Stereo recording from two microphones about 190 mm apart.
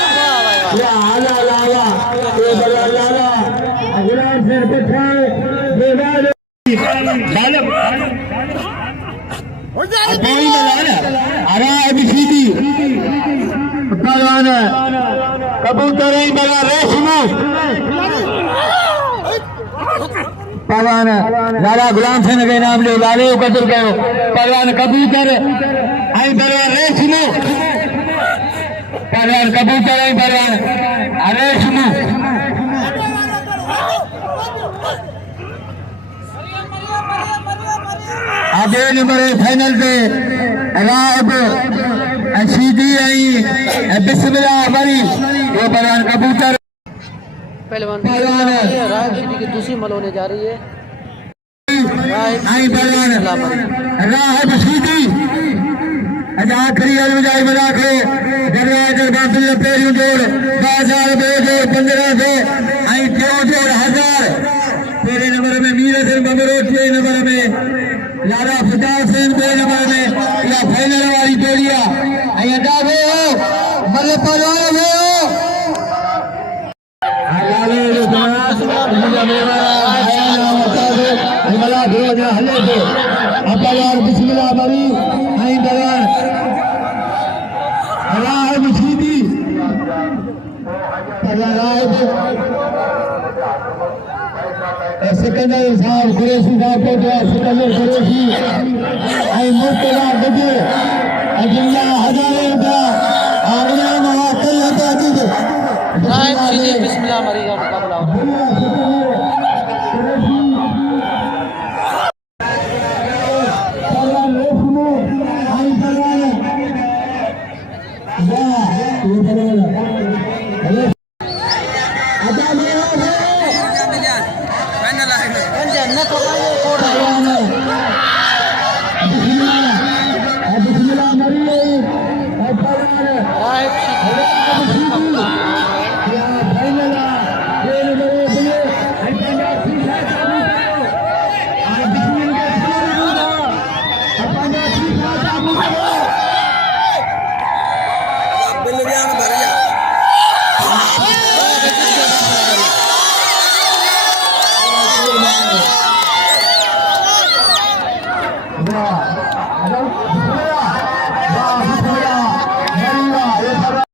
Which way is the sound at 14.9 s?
35° right (ahead or behind).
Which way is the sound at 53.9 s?
65° right (ahead or behind).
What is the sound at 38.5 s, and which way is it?
A man's voice, 65° right (ahead or behind).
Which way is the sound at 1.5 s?
35° left (ahead or behind).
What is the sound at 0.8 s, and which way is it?
Speech, 55° left (ahead or behind).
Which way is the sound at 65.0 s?
70° right (ahead or behind).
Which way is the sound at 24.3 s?
60° right (ahead or behind).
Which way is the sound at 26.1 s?
40° right (ahead or behind).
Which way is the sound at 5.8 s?
40° left (ahead or behind).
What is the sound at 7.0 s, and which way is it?
A man's voice, 45° right (ahead or behind).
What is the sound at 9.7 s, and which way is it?
A man's voice, 55° right (ahead or behind).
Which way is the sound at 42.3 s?
60° right (ahead or behind).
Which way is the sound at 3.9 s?
50° left (ahead or behind).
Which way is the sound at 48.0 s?
60° right (ahead or behind).